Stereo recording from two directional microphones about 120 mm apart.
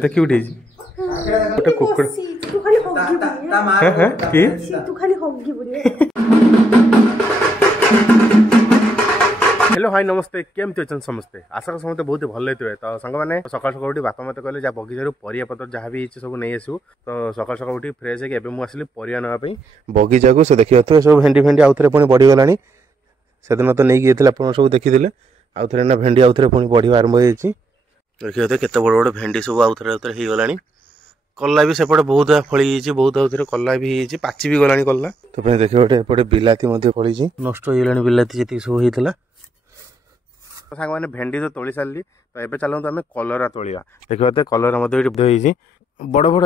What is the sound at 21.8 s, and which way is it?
Speech, 20° right (ahead or behind).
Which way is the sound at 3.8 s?
15° left (ahead or behind).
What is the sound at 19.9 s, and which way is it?
Speech, 90° right.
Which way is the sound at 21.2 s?
5° right (ahead or behind).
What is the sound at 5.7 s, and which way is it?
A man's voice, 5° left (ahead or behind).